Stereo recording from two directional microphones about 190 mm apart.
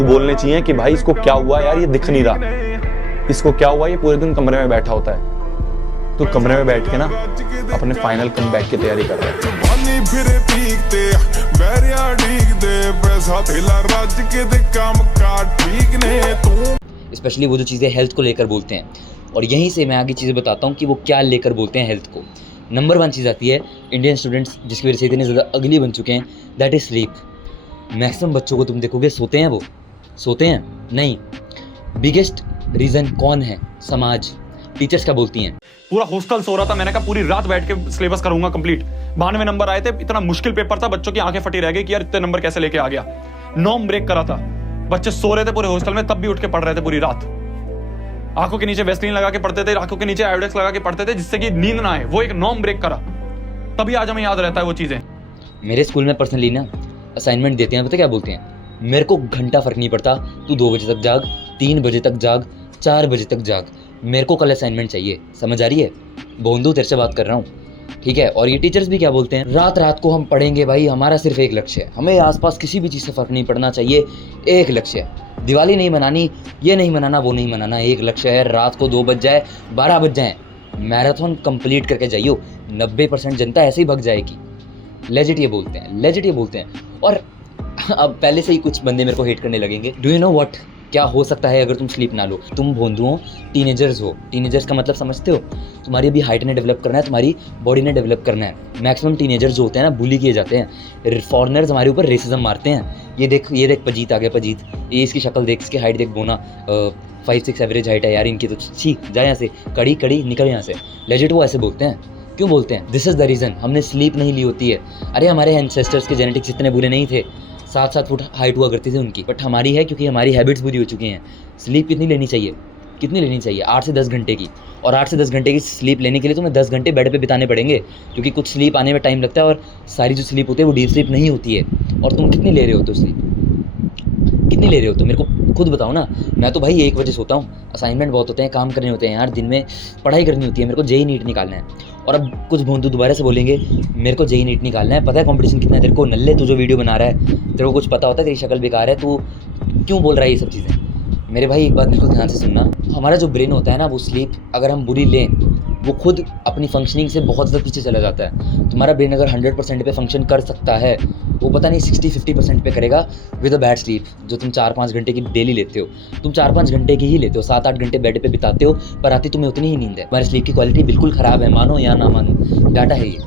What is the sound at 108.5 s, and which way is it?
Speech, 45° left (ahead or behind).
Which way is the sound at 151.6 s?
50° left (ahead or behind).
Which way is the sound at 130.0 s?
50° left (ahead or behind).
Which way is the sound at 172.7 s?
50° left (ahead or behind).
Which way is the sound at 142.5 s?
50° left (ahead or behind).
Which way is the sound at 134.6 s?
50° left (ahead or behind).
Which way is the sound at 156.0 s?
60° left (ahead or behind).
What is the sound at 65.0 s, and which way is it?
Speech, 60° left (ahead or behind).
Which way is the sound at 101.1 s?
50° left (ahead or behind).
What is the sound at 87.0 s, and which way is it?
Speech, 50° left (ahead or behind).